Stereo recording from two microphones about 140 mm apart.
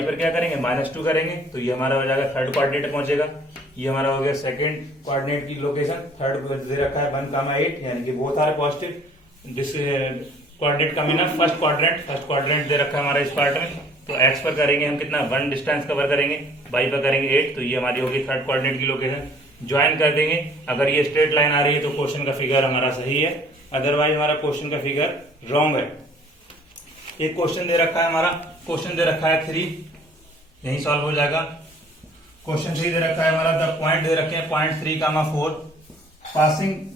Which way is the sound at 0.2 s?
5° left (ahead or behind).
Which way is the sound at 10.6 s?
40° left (ahead or behind).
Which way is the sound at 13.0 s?
10° left (ahead or behind).